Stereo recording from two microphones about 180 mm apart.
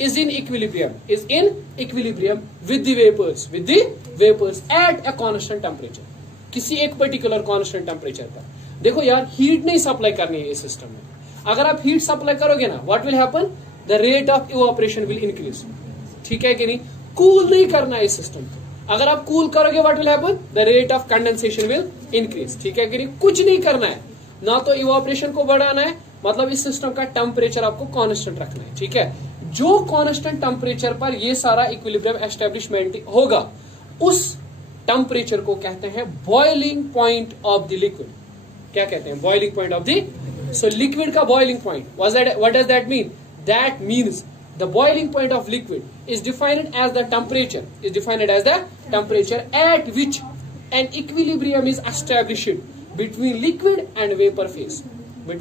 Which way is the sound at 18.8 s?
40° left (ahead or behind).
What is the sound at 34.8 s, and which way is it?
A man's voice, 30° left (ahead or behind).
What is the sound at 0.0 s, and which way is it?
A woman's voice, 40° left (ahead or behind).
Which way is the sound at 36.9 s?
30° left (ahead or behind).